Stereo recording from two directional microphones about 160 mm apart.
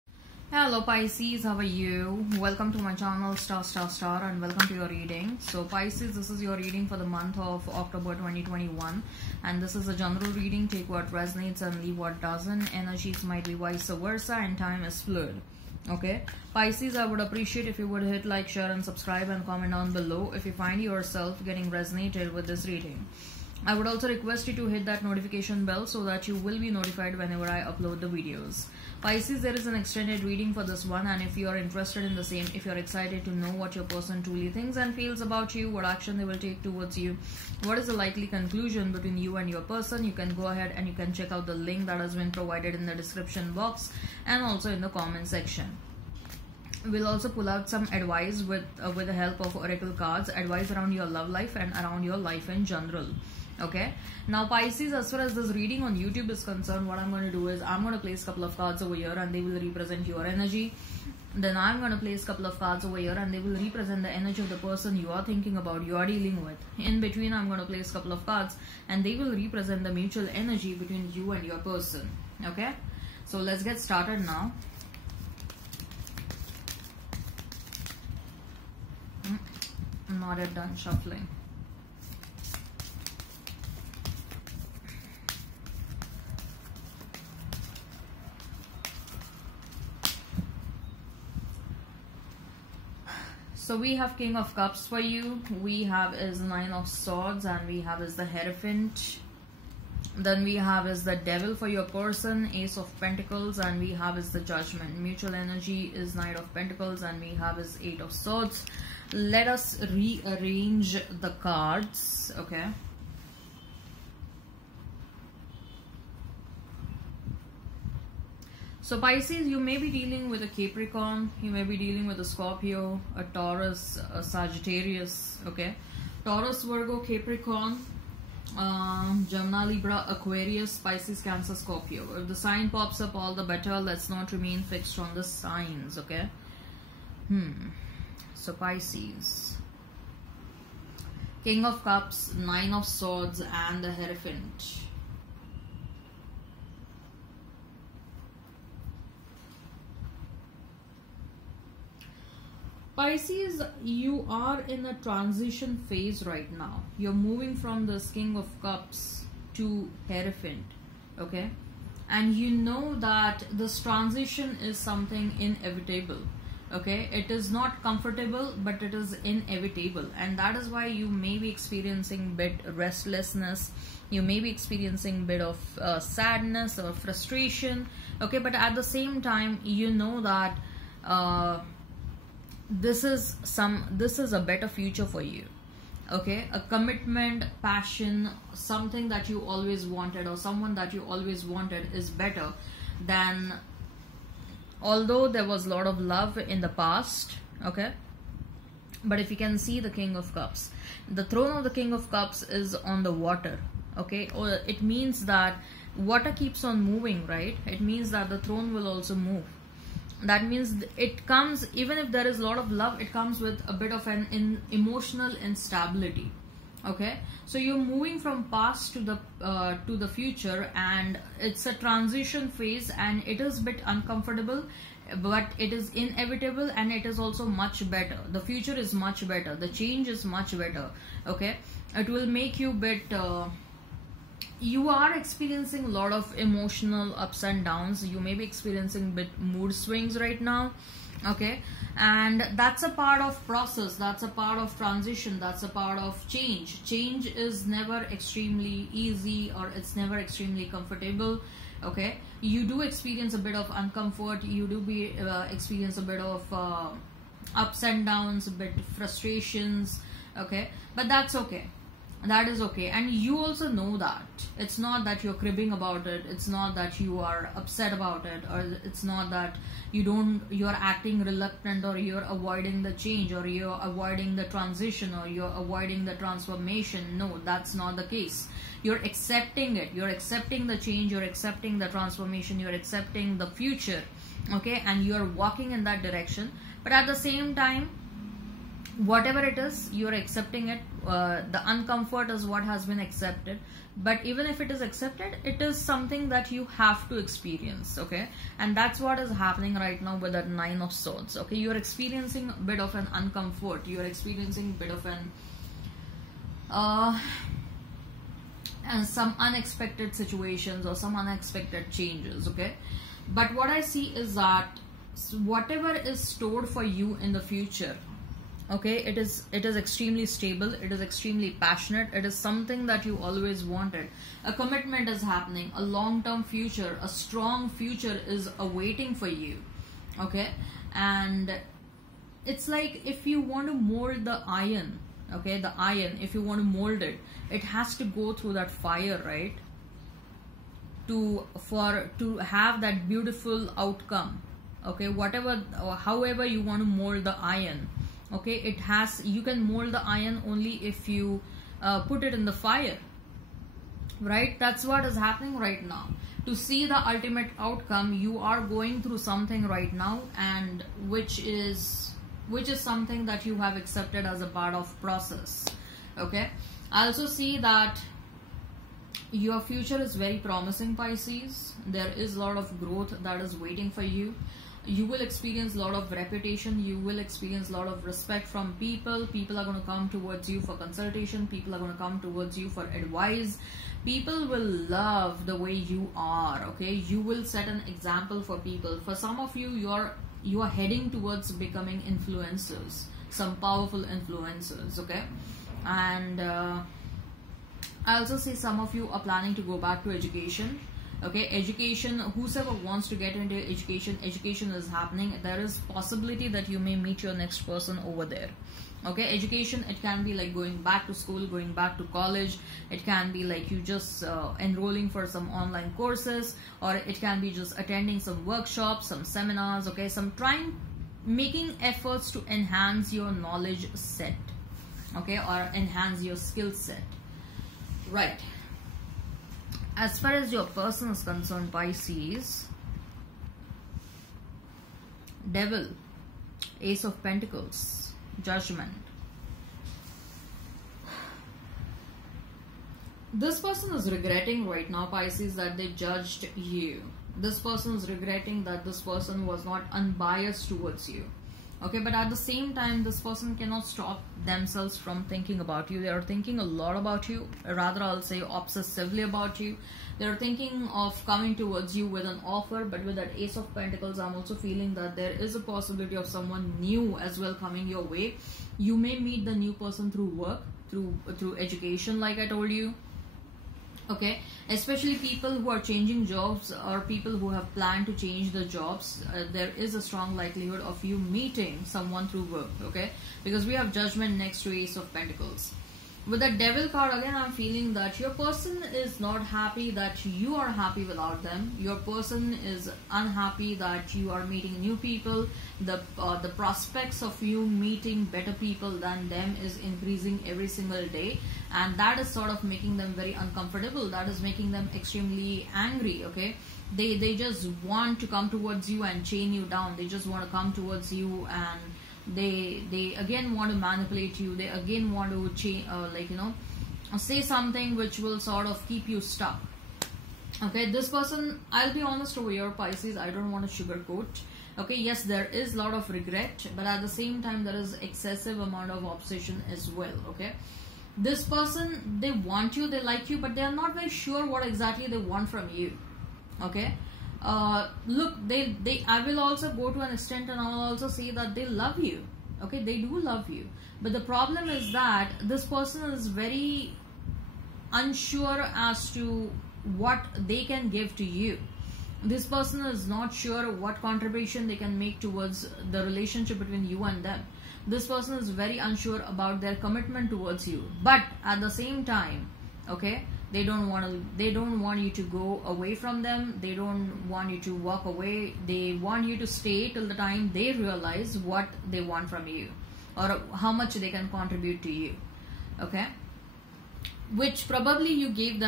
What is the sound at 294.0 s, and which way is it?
A woman's voice, 15° right (ahead or behind).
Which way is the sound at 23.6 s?
10° right (ahead or behind).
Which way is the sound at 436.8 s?
15° right (ahead or behind).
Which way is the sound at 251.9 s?
20° right (ahead or behind).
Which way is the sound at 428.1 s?
30° right (ahead or behind).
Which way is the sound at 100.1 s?
15° right (ahead or behind).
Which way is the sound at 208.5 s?
10° right (ahead or behind).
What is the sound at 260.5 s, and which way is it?
Speech, 20° right (ahead or behind).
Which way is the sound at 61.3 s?
10° right (ahead or behind).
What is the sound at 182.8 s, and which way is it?
A woman's voice, 15° right (ahead or behind).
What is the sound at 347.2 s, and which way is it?
A woman's voice, 15° right (ahead or behind).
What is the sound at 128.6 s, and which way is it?
Speech, 20° right (ahead or behind).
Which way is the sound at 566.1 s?
15° right (ahead or behind).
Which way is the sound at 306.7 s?
20° right (ahead or behind).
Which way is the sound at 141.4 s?
15° right (ahead or behind).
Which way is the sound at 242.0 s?
15° right (ahead or behind).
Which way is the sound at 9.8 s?
15° right (ahead or behind).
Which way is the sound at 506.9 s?
20° right (ahead or behind).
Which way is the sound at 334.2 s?
15° right (ahead or behind).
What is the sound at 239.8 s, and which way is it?
A woman's voice, 10° right (ahead or behind).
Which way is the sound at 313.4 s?
25° right (ahead or behind).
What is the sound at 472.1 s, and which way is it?
A woman's voice, 15° right (ahead or behind).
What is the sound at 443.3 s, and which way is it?
Speech, 25° right (ahead or behind).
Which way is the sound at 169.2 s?
20° right (ahead or behind).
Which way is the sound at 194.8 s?
5° right (ahead or behind).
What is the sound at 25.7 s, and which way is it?
Speech, 10° right (ahead or behind).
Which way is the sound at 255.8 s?
20° right (ahead or behind).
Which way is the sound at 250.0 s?
20° right (ahead or behind).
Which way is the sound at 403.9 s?
20° right (ahead or behind).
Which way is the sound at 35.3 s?
10° right (ahead or behind).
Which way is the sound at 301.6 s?
10° right (ahead or behind).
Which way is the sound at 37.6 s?
15° right (ahead or behind).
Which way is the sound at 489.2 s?
25° right (ahead or behind).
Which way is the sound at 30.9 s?
15° right (ahead or behind).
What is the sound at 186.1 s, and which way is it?
A woman's voice, 15° right (ahead or behind).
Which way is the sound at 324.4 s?
20° right (ahead or behind).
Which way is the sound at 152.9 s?
25° right (ahead or behind).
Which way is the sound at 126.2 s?
25° right (ahead or behind).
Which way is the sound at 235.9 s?
10° right (ahead or behind).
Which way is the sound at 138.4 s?
15° right (ahead or behind).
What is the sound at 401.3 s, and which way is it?
A woman's voice, 20° right (ahead or behind).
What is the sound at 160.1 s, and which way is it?
A woman's voice, 20° right (ahead or behind).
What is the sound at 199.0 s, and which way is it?
Speech, 10° right (ahead or behind).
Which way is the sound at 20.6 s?
15° right (ahead or behind).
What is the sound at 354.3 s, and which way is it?
A woman's voice, 15° right (ahead or behind).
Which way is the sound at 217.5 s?
15° right (ahead or behind).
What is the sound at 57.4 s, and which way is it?
Speech, 15° right (ahead or behind).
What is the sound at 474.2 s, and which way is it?
Speech, 25° right (ahead or behind).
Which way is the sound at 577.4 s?
30° right (ahead or behind).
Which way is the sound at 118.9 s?
10° right (ahead or behind).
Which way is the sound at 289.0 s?
10° right (ahead or behind).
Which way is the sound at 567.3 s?
20° right (ahead or behind).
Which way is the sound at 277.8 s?
20° right (ahead or behind).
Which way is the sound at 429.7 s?
15° right (ahead or behind).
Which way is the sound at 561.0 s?
15° right (ahead or behind).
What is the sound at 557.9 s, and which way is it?
Speech, 15° right (ahead or behind).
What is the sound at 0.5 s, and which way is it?
Speech, 15° right (ahead or behind).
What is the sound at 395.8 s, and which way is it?
A woman's voice, 20° right (ahead or behind).